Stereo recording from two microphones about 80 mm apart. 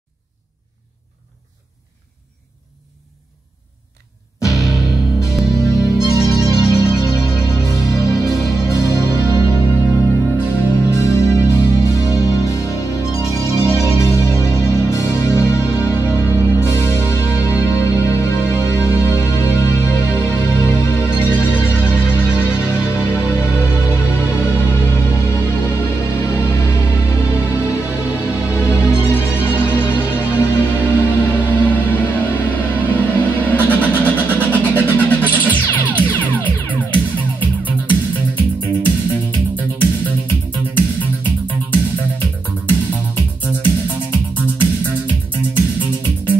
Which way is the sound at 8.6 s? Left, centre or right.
Left.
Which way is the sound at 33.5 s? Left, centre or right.
Centre.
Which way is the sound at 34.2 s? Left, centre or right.
Right.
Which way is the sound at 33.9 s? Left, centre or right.
Centre.